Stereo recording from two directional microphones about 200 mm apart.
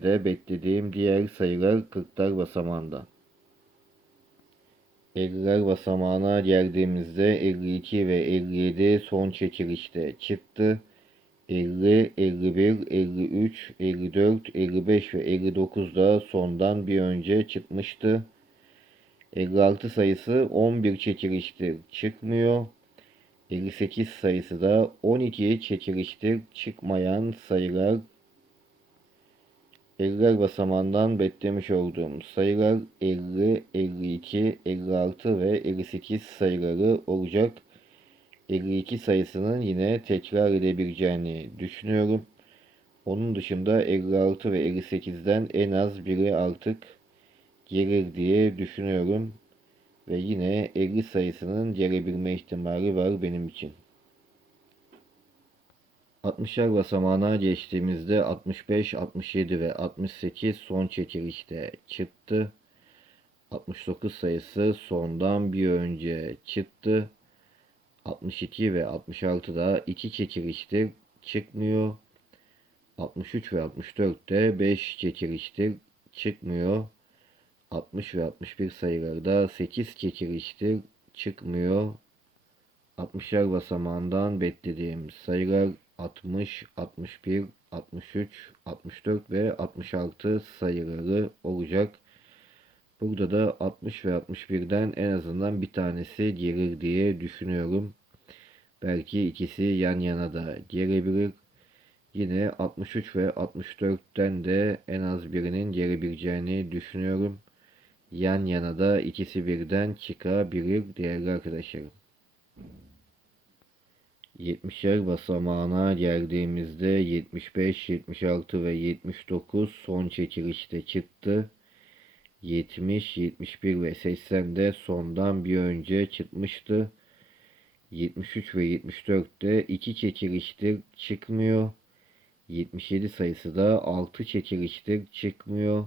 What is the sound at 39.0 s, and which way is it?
Speech, 25° right (ahead or behind).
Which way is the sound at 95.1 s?
25° right (ahead or behind).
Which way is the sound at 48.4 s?
20° right (ahead or behind).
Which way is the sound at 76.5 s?
20° right (ahead or behind).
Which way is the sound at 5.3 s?
30° right (ahead or behind).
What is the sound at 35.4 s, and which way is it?
Speech, 5° right (ahead or behind).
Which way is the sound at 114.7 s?
15° right (ahead or behind).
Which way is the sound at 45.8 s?
25° right (ahead or behind).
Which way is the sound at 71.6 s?
20° right (ahead or behind).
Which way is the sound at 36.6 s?
30° right (ahead or behind).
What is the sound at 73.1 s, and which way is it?
Speech, 20° right (ahead or behind).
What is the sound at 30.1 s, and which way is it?
Speech, 25° right (ahead or behind).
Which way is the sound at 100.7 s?
10° right (ahead or behind).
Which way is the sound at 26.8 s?
20° right (ahead or behind).